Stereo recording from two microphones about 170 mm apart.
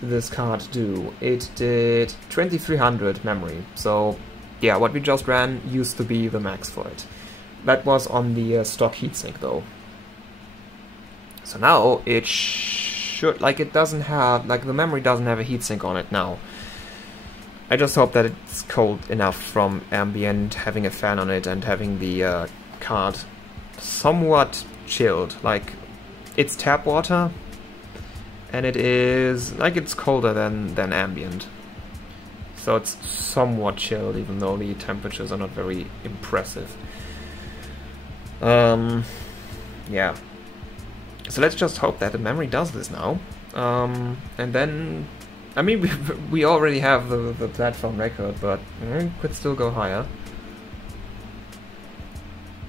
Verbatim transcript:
this card do? It did twenty-three hundred memory, so yeah, what we just ran used to be the max for it. That was on the uh, stock heatsink though. So now it should, like it doesn't have, like the memory doesn't have a heatsink on it now. I just hope that it's cold enough from ambient, having a fan on it and having the uh, card somewhat chilled. Like, it's tap water, and it is, like it's colder than, than ambient. So it's somewhat chilled, even though the temperatures are not very impressive. Um, yeah. So let's just hope that the memory does this now. Um, and then, I mean, we, we already have the, the platform record, but we could still go higher.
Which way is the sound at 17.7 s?
10° left (ahead or behind).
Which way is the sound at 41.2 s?
5° left (ahead or behind).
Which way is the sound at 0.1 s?
20° right (ahead or behind).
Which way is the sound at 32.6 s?
10° right (ahead or behind).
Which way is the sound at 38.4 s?
10° left (ahead or behind).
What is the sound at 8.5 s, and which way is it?
Speech, 35° right (ahead or behind).